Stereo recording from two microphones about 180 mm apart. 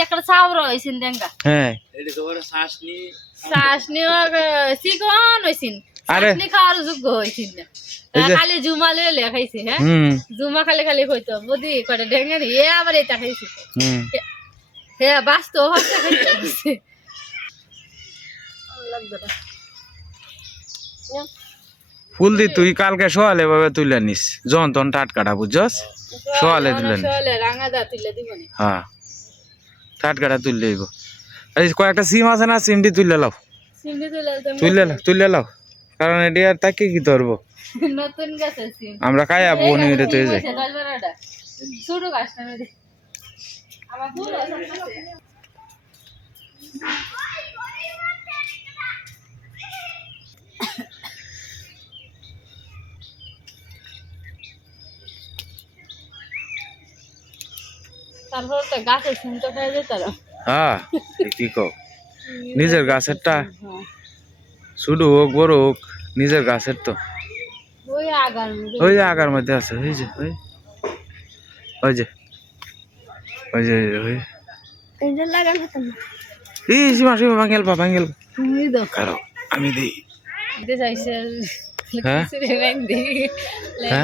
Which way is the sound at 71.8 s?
15° right (ahead or behind).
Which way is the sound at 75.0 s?
40° left (ahead or behind).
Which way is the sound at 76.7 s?
15° right (ahead or behind).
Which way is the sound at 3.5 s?
Centre (ahead or behind).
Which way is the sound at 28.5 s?
5° right (ahead or behind).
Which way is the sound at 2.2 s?
60° right (ahead or behind).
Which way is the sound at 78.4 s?
30° left (ahead or behind).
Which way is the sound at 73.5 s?
15° right (ahead or behind).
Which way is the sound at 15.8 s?
65° right (ahead or behind).